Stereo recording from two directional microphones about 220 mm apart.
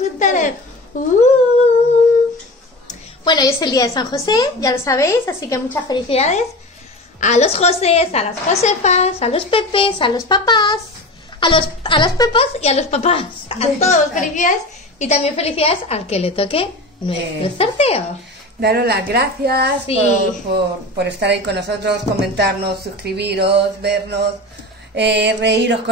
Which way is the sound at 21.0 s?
50° right (ahead or behind).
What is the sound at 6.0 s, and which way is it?
A woman's voice, 30° left (ahead or behind).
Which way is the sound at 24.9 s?
50° right (ahead or behind).